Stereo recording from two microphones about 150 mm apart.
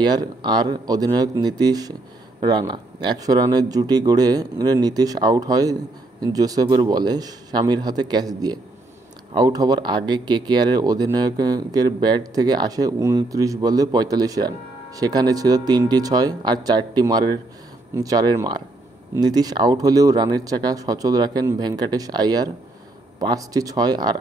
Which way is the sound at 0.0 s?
30° right (ahead or behind).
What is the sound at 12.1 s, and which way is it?
Speech, 25° right (ahead or behind).